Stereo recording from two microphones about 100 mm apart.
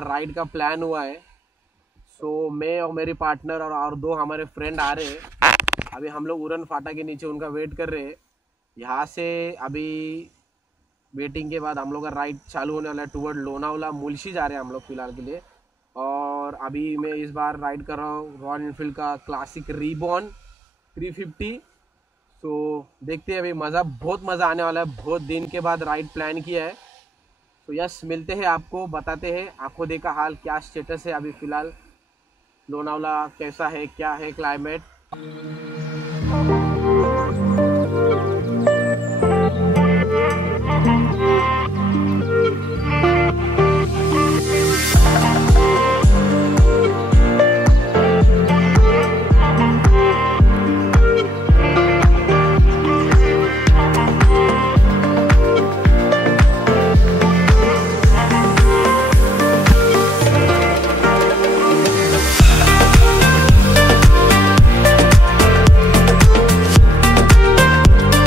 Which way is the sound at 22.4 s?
20° right (ahead or behind).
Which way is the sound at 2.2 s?
15° right (ahead or behind).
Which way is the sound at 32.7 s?
20° right (ahead or behind).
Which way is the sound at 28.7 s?
15° right (ahead or behind).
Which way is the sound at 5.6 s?
15° right (ahead or behind).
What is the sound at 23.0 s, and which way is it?
A man's voice, 25° right (ahead or behind).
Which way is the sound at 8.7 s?
25° right (ahead or behind).